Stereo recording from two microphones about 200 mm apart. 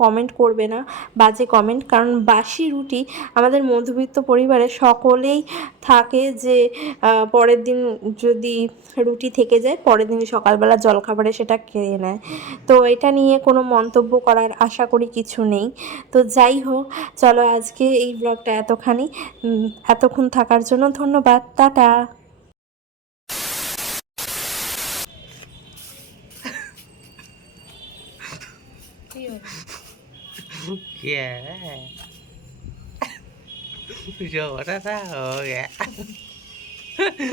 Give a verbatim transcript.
Comment করবে না, বাজে কমেন্ট। কারণ বাসি রুটি আমাদের মধ্যবিত্ত পরিবারে সকলেই থাকে যে পরের দিন যদি রুটি থেকে যায় পরের দিন সকালবেলা জলখাবারে সেটা খেয়ে নেয়। তো এটা নিয়ে কোনো মন্তব্য করার আশা করি কিছু নেই। তো যাই হোক, চলো আজকে এই ব্লগটা এতখানি, এতক্ষণ থাকার জন্য ধন্যবাদ, টাটা। क्या जो होता था हो गया।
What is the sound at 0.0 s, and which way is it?
A woman's voice, 35° right (ahead or behind).